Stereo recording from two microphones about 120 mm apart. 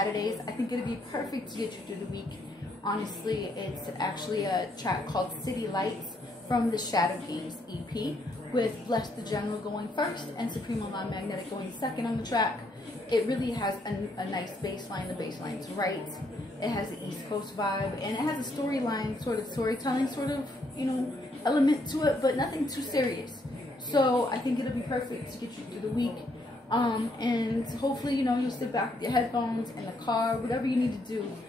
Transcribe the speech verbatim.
Saturdays. I think it'd be perfect to get you through the week. Honestly, it's actually a track called City Lights from the Shattered Games E P, with Bless the General going first and Supreme Non-Magnetic going second on the track. It really has a, a nice bass line. The bass line's right. It has an East Coast vibe, and it has a storyline, sort of storytelling sort of, you know, element to it, but nothing too serious. So I think it'll be perfect to get you through the week. Um, and hopefully, you know, you'll sit back with your headphones in the car, whatever you need to do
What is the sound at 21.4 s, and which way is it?
A woman's voice, 35° left (ahead or behind).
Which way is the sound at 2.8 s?
35° left (ahead or behind).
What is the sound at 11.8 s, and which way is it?
A woman's voice, 35° left (ahead or behind).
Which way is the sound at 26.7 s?
40° left (ahead or behind).